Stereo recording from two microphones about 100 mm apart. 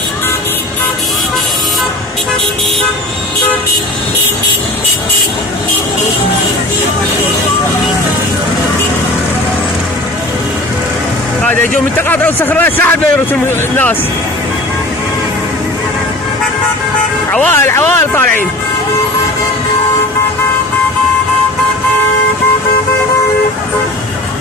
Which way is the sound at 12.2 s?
20° left (ahead or behind).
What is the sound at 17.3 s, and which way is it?
Speech, 20° left (ahead or behind).